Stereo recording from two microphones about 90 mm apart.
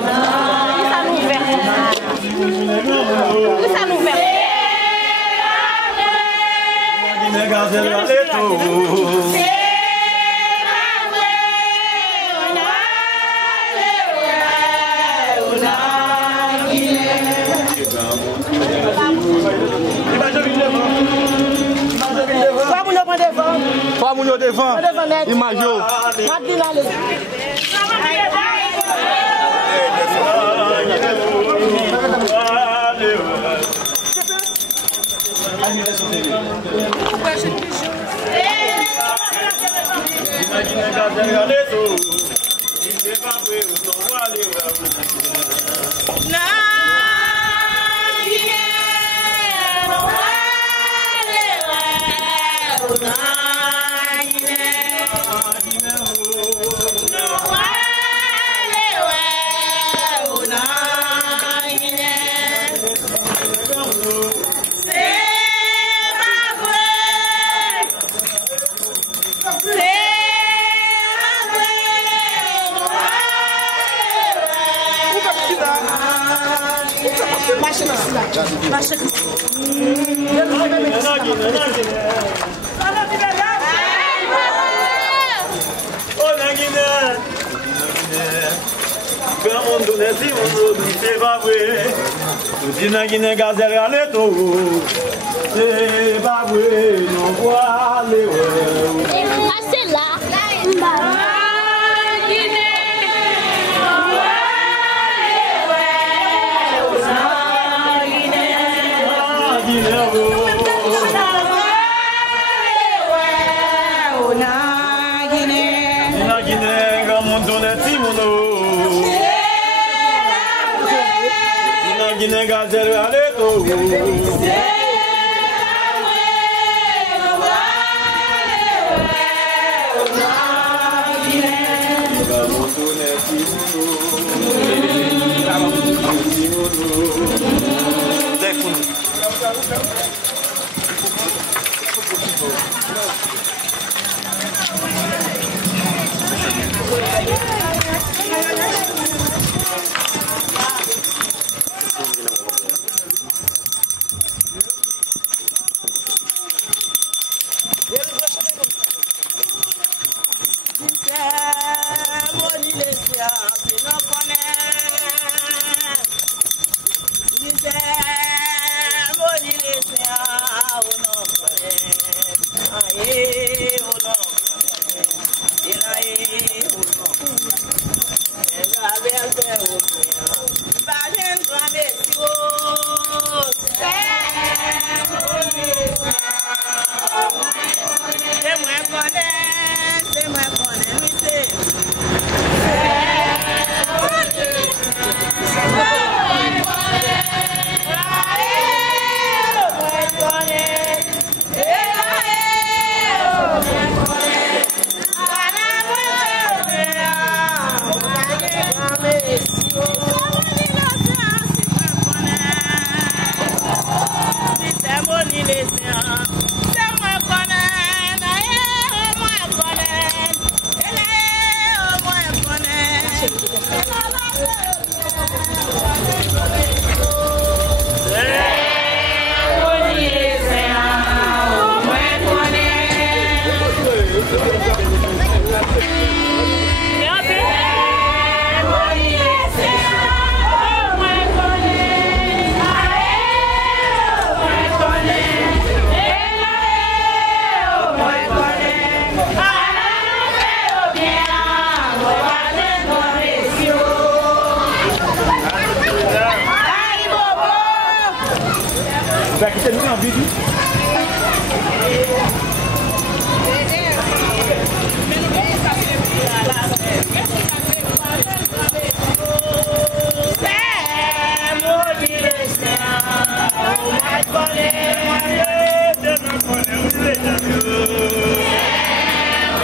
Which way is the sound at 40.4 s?
15° left (ahead or behind).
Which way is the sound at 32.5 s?
20° left (ahead or behind).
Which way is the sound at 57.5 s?
15° left (ahead or behind).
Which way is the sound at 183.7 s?
20° left (ahead or behind).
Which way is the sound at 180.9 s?
35° right (ahead or behind).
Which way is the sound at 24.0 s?
40° right (ahead or behind).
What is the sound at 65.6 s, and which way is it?
Music, 5° right (ahead or behind).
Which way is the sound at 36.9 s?
10° right (ahead or behind).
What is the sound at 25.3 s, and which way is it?
Speech, 60° right (ahead or behind).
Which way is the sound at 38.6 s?
20° left (ahead or behind).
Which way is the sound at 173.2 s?
30° right (ahead or behind).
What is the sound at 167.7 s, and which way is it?
Music, 30° right (ahead or behind).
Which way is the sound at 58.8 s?
15° left (ahead or behind).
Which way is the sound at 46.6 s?
5° left (ahead or behind).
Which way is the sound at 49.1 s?
20° left (ahead or behind).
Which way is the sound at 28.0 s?
20° left (ahead or behind).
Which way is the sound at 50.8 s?
10° left (ahead or behind).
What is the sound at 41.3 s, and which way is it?
Speech, 5° left (ahead or behind).